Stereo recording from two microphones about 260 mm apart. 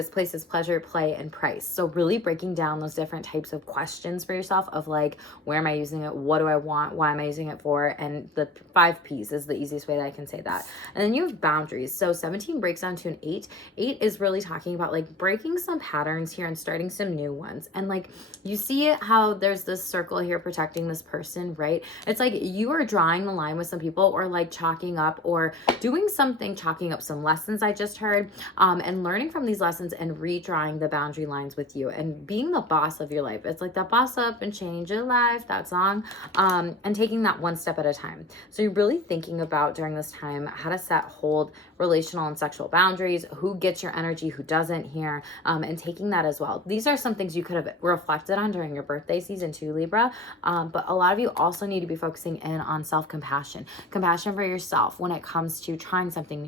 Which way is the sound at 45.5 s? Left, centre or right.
Centre.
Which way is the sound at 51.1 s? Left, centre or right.
Centre.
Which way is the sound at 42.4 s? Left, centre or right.
Centre.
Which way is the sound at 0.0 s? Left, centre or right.
Centre.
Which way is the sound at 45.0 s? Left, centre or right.
Left.